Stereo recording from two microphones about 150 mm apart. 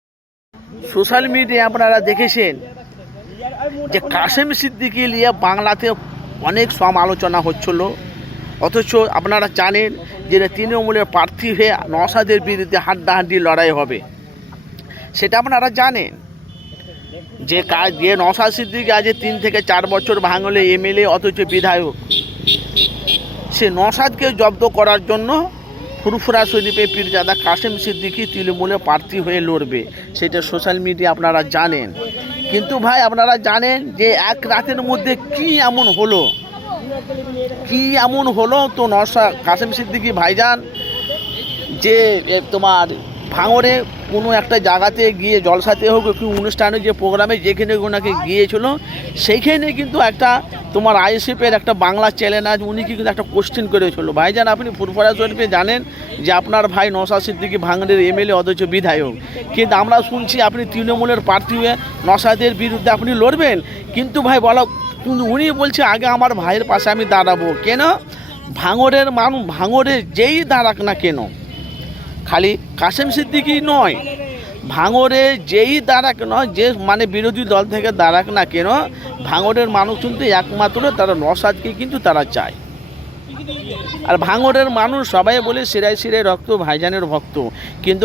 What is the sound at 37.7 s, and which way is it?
Speech, 20° right (ahead or behind).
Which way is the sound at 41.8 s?
25° right (ahead or behind).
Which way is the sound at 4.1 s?
15° right (ahead or behind).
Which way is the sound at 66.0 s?
Centre (ahead or behind).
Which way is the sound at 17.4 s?
15° right (ahead or behind).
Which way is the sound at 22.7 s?
90° right.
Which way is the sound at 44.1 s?
20° right (ahead or behind).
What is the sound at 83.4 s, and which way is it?
Speech, 45° left (ahead or behind).